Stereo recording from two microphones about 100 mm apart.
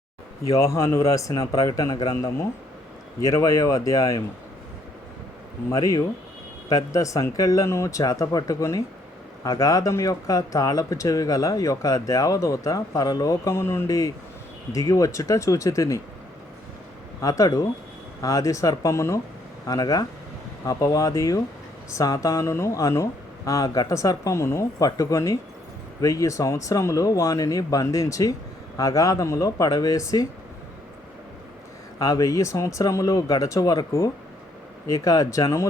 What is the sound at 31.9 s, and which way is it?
Speech, 40° left (ahead or behind).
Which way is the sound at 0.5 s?
30° left (ahead or behind).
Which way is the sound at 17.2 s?
35° left (ahead or behind).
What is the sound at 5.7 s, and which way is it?
Speech, 35° left (ahead or behind).